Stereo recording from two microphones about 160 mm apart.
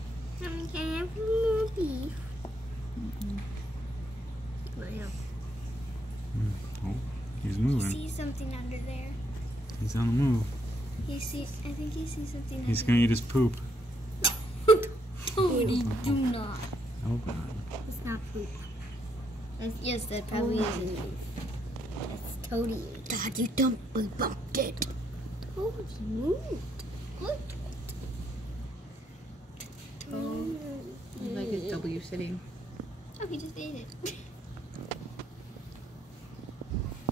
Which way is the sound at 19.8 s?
40° left (ahead or behind).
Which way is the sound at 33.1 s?
50° left (ahead or behind).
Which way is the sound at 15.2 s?
35° left (ahead or behind).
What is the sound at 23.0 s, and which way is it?
A woman's voice, 55° right (ahead or behind).